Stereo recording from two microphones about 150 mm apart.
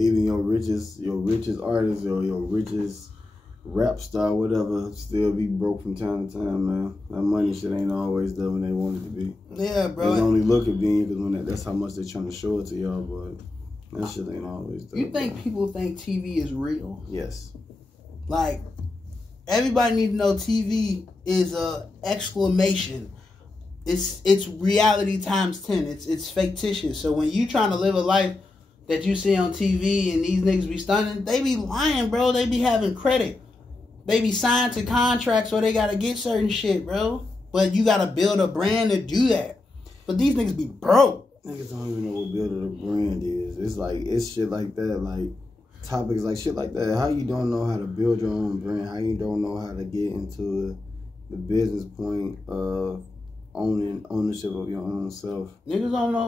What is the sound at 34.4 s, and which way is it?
Speech, 5° left (ahead or behind).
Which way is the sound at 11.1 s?
Centre (ahead or behind).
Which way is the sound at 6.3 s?
5° right (ahead or behind).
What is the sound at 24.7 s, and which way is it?
Speech, 5° left (ahead or behind).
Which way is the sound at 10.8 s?
20° left (ahead or behind).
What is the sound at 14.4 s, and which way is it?
Speech, centre (ahead or behind).